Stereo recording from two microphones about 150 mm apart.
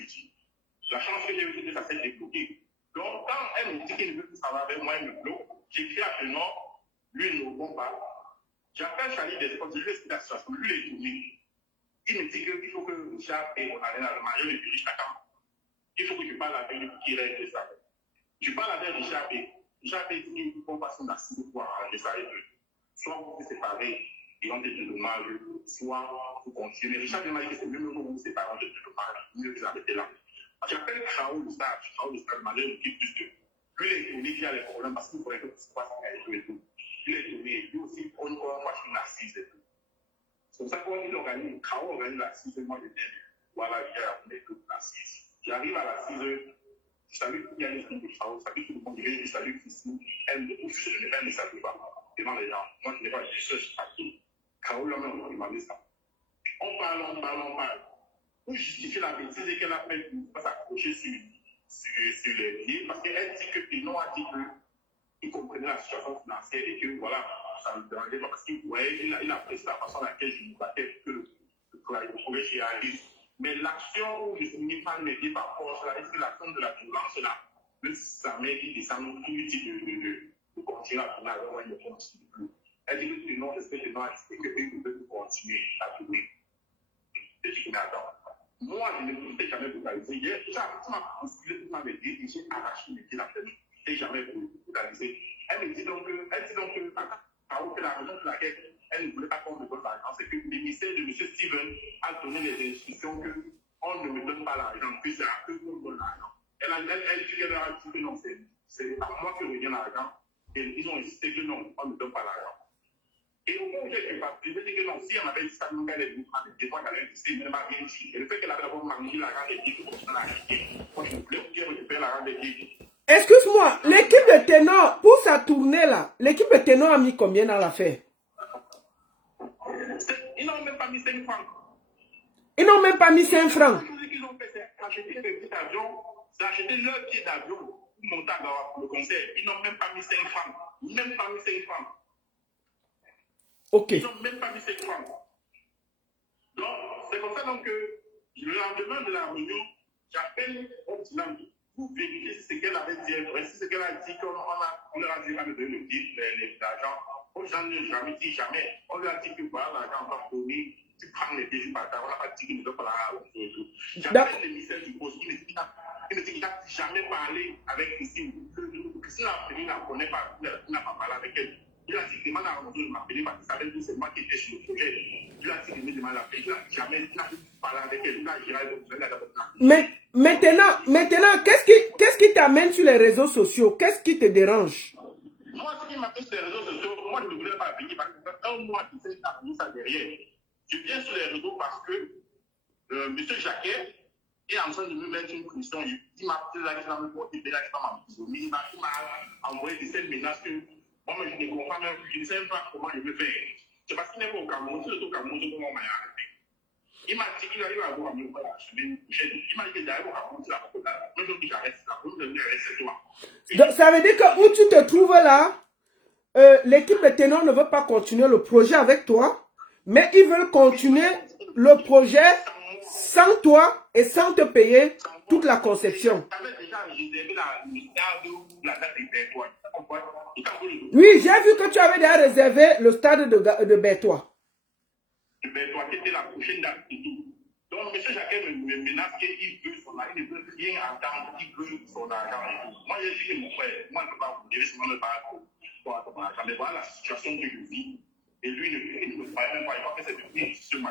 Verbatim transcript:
La chance que j'ai eue, c'était que ça s'est débloqué. Donc, quand elle me dit qu'elle ne veut plus travailler avec moi, elle me bloque, j'écris à Renan, lui ne répond pas. J'appelle Charlie Despotes, je lui explique la situation, lui il est tourné. Il me dit qu'il faut que Jacques et mon allait dans le mariage, et chacun. Il faut que je parle avec lui pour qu'il règle ça. Je parle avec Richard B. Richard B dit qu'il faut passer une assiette pour arranger ça avec eux. Soit vous vous séparez et on est de dommage, soit vous continuez. Richard B m'a dit que c'est mieux que vous vous séparez de dommage, mieux que vous arrêtez là. J'appelle Raoul le stage, Raoul le stage m'a dit qu'il plus de. Lui, il est tourné qui a les problèmes parce qu'il ne pourrait pas se passer avec eux et tout. Il est tourné, lui aussi, on va passer une assise et tout. C'est pour ça qu'on organise, Raoul organise l'assise, moi je dis, voilà, il y a l'assise. J'arrive à l'assise, je salue tout le monde, je salue tout le monde, je salue Christine, elle ne me salue pas devant les gens. Moi, je n'ai pas, je cherche partout. Raoul m'a demandé ça. On parle, on parle, on parle. Pour justifier la bêtise qu'elle a fait, pour ne pas s'accrocher sur, sur, sur les pieds, parce qu'elle dit que Pénon a dit qu'il comprenait la situation financière et que voilà, ça ne me dérangeait pas parce qu'il voyait, il a, il a apprécié la façon dans laquelle je me battais, que le, le projet chez Alice. Mais l'action où je ne suis pas m'aider par force, c'est l'action de la violence là. Même si ça m'aide, il descend tout dit de, de, de, de continuer à tourner avec moi, il ne continue plus. Elle dit que non, je sais que non, je sais que eux peuvent continuer à tourner. Et je dis, mais attends, moi, je ne me suis jamais brutalisé. Hier, j'ai bousculé pour m'aider et j'ai arraché mes pieds à la je n'ai jamais brutalisé. Elle me dit donc, elle dit donc, que la raison pour laquelle elle ne voulait pas qu'on me donne l'argent, c'est que l'émissaire de M. Steven a donné les instructions qu'on ne me donne pas l'argent, que c'est à eux qu'on me donne l'argent. Elle, elle, elle, elle dit qu'elle a dit que non, c'est à moi que revient l'argent. Et ils ont insisté que non, on ne me donne pas l'argent. Et au moment où j'ai parti, j'ai dit que non, si on avait dit ça, nous, elle est venue prendre des fois qu'elle avait dit, elle m'a rien dit. Et le fait qu'elle avait d'abord mangé l'argent des filles, que je l'ai moi je voulais dire que je paie l'argent des filles. Excuse-moi, l'équipe de Ténor, pour sa tournée là, l'équipe de Ténor a mis combien dans l'affaire? Ils n'ont même pas mis cinq francs. Ils n'ont même pas mis cinq francs. Tout ce qu'ils ont fait, c'est acheter des billets d'avion, c'est acheter leur billet d'avion pour monter dans le concert. Ils n'ont même pas mis cinq francs. Même pas mis cinq francs. Ok. Ils n'ont même pas mis cinq francs. Donc, c'est comme ça donc, que le lendemain de la réunion, j'appelle mon dynamique pour vérifier si ce qu'elle avait dit est vrai, si ce qu'elle a dit qu'on a, on leur a dit qu'on donner le titre, l'argent. Aux gens ne jamais dit jamais. On lui a dit que voilà, l'argent va donner, tu prends les pieds, tu parles. On n'a pas dit qu'il ne doit pas la j'appelle l'émissaire du poste, il me dit qu'il n'a jamais parlé avec Christine. Christine a appelé, il ne connaît pas, il n'a pas parlé avec elle. Il a dit qu'il m'a demandé de m'appeler parce qu'il savait que c'est moi qui étais sur le projet. Il a dit qu'il m'a demandé d'appeler, il n'a jamais parlé avec elle. Il a dit mais maintenant, maintenant, qu'est-ce qui, qu'est-ce qui t'amène sur les réseaux sociaux? Qu'est-ce qui te dérange? Moi, ce qui m'amène sur les réseaux sociaux, moi, je ne voulais pas venir parce que un mois qui s'est appris ça derrière. Je viens sur les réseaux parce que euh, M. Jacquet est en train de me mettre une pression. Il m'a appelé la question, il m'a envoyé des scènes menaces que moi, je ne comprends même plus. Je ne sais même pas comment je vais faire. C'est parce qu'il n'est pas au Cameroun. C'est au Cameroun, c'est comment on m'a arrêté. Il m'a dit qu'il arrive à avoir un peu la semaine prochaine. Il m'a dit qu'il arrive au Cameroun, c'est la faute. Moi, je dis que j'arrête. Donc, ça veut dire que où tu te trouves là, euh, l'équipe de Ténor ne veut pas continuer le projet avec toi, mais ils veulent continuer le projet sans toi et sans te payer toute la conception. Oui, j'ai vu que tu avais déjà réservé le stade de, de Bertois. De Bertois, qui était la prochaine date et tout. Donc, M. Jacquet me menace qu'il veut son argent, il ne veut rien entendre, il veut son argent et tout. Moi, j'ai dit que mon frère, moi, je ne peux pas vous dire, sinon je ne peux pas pour attendre mon argent. Mais voilà la situation que je vis. Et lui, il ne me croyait même pas, il va faire cette vie.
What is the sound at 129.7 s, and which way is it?
Music, 35° left (ahead or behind).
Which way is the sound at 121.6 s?
30° left (ahead or behind).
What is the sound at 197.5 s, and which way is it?
A man's voice, 30° left (ahead or behind).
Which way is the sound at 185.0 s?
Centre (ahead or behind).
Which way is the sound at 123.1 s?
10° left (ahead or behind).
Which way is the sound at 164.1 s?
10° left (ahead or behind).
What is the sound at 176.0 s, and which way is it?
A man's voice, 25° left (ahead or behind).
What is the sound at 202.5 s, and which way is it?
A man's voice, 30° left (ahead or behind).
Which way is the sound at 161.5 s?
30° left (ahead or behind).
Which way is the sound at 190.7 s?
Centre (ahead or behind).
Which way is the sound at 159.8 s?
30° left (ahead or behind).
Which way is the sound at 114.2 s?
30° left (ahead or behind).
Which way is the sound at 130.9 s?
10° left (ahead or behind).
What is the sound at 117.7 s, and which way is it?
Speech, 30° left (ahead or behind).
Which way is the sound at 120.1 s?
25° left (ahead or behind).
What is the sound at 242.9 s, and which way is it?
A man's voice, 30° left (ahead or behind).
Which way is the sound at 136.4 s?
30° left (ahead or behind).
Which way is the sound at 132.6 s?
10° left (ahead or behind).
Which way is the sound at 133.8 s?
30° left (ahead or behind).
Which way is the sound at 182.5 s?
10° left (ahead or behind).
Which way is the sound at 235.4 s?
30° left (ahead or behind).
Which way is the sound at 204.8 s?
30° left (ahead or behind).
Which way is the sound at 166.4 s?
30° left (ahead or behind).